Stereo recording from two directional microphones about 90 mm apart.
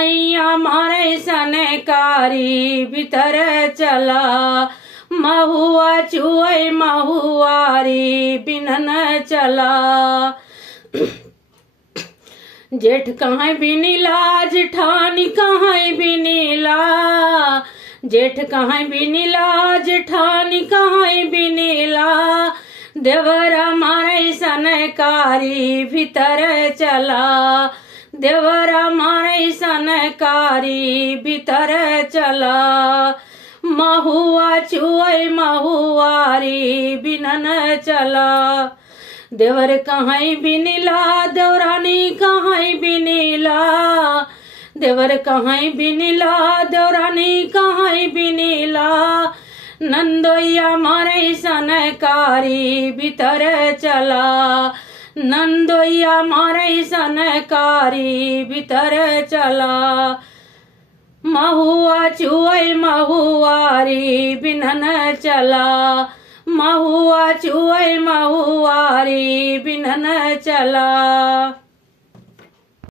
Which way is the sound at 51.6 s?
25° left (ahead or behind).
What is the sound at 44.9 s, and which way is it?
Speech, 20° left (ahead or behind).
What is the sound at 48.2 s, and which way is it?
Speech, 25° left (ahead or behind).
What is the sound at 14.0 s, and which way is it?
Female singing, 45° right (ahead or behind).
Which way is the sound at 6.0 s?
45° right (ahead or behind).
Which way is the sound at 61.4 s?
20° left (ahead or behind).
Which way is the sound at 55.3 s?
25° left (ahead or behind).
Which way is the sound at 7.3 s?
25° left (ahead or behind).